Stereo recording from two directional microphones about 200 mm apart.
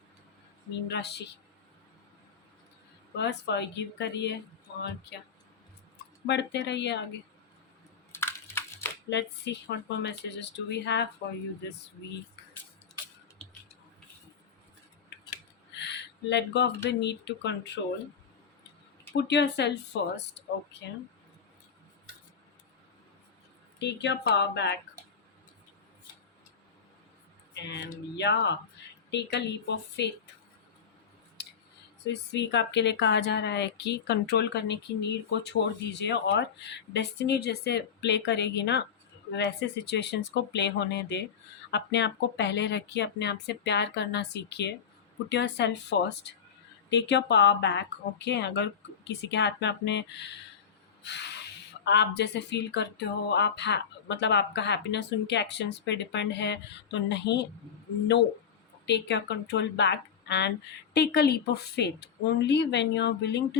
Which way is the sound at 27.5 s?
60° left (ahead or behind).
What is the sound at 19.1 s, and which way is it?
Speech, 60° left (ahead or behind).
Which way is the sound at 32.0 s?
60° left (ahead or behind).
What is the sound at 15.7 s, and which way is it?
Speech, 60° left (ahead or behind).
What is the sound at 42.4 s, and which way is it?
Speech, 60° left (ahead or behind).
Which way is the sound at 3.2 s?
60° left (ahead or behind).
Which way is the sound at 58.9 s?
60° left (ahead or behind).